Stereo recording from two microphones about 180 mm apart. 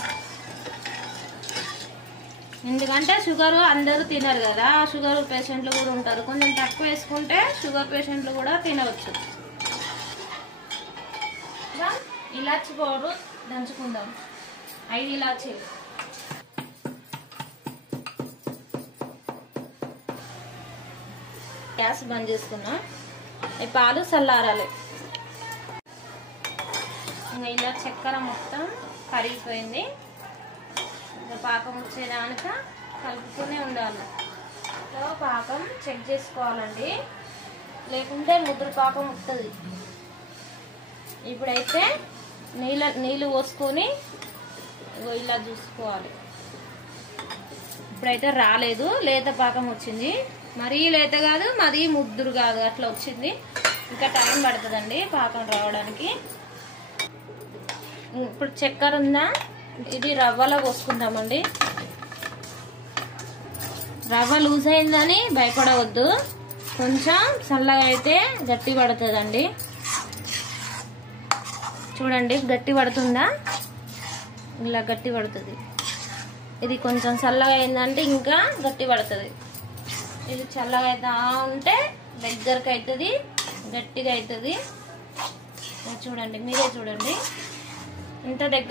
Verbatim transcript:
ఎందుకంటే షుగర్ అందరూ తినరు కదా, షుగర్ పేషెంట్లు కూడా ఉంటారు. కొంచెం తక్కువ వేసుకుంటే షుగర్ పేషెంట్లు కూడా తినవచ్చు. ఇలాచి పౌడర్ దంచుకుందాం, ఐదు ఇలాచి. గ్యాస్ బంద్ చేసుకున్నా. ఈ పాలు చల్లారాలి. ఇంకా ఇలా చక్కెర మొత్తం కరిగిపోయింది. ఇంకా పాకం వచ్చేదాకా కలుపుతూనే ఉండాలి. పాకం చెక్ చేసుకోవాలండి, లేకుంటే ముద్ర పాకం వస్తుంది. ఇప్పుడైతే నీళ్ళ నీళ్ళు పోసుకొని ఇలా చూసుకోవాలి. ఇప్పుడైతే రాలేదు, లేత పాకం వచ్చింది. మరీ లేత కాదు, మరీ ముద్దురు కాదు, అట్లా వచ్చింది. ఇంకా టైం పడుతుందండి పాకం రావడానికి. ఇప్పుడు చక్కెర ఉందా, ఇది రవ్వలో పోసుకుందామండి. రవ్వ లూజ్ అయిందని భయపడవద్దు, కొంచెం చల్లగా అయితే గట్టి పడుతుందండి. చూడండి గట్టి పడుతుందా, ఇలా గట్టి పడుతుంది. ఇది కొంచెం చల్లగా అయిందంటే ఇంకా గట్టి పడుతుంది. ఇది చల్లగా అవుతా ఉంటే దగ్గరకు అవుతుంది, గట్టిగా అవుతుంది. చూడండి, మీరే చూడండి ఎంత దగ్గర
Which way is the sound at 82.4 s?
30° left (ahead or behind).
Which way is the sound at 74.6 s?
15° left (ahead or behind).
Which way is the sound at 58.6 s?
20° left (ahead or behind).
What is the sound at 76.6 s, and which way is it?
A woman's voice, 20° left (ahead or behind).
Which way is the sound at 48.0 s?
45° left (ahead or behind).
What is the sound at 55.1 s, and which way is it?
A woman's voice, 45° left (ahead or behind).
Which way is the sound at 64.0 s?
25° left (ahead or behind).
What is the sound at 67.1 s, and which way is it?
A woman's voice, 25° left (ahead or behind).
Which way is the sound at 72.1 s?
Centre (ahead or behind).